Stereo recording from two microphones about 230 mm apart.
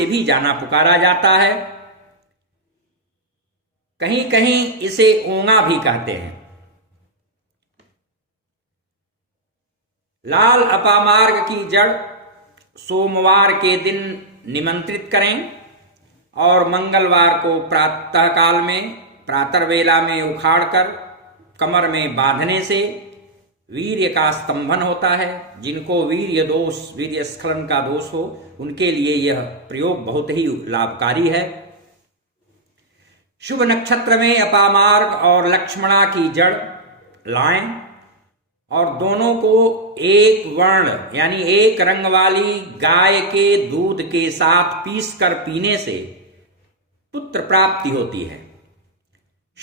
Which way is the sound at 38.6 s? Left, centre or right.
Right.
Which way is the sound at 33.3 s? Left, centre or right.
Right.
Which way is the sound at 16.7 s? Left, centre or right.
Right.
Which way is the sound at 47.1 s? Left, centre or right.
Right.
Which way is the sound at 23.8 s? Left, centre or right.
Right.